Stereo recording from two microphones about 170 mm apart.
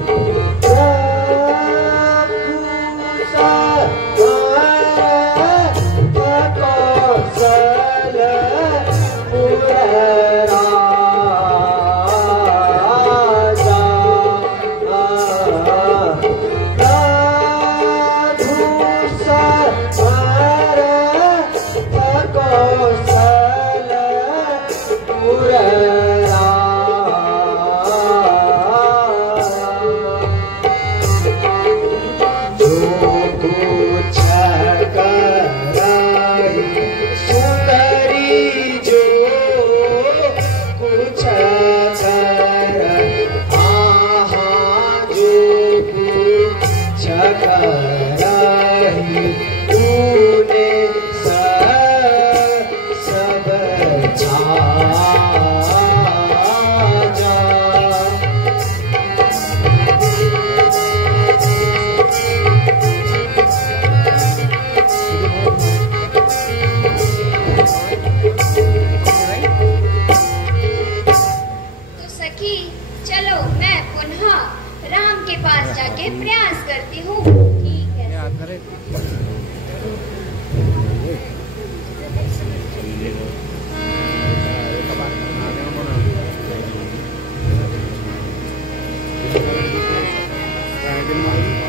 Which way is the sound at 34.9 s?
55° left (ahead or behind).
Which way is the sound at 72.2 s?
55° left (ahead or behind).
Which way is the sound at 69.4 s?
55° left (ahead or behind).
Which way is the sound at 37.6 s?
55° left (ahead or behind).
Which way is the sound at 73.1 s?
55° left (ahead or behind).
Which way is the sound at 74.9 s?
55° left (ahead or behind).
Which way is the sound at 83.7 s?
55° left (ahead or behind).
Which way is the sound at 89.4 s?
50° left (ahead or behind).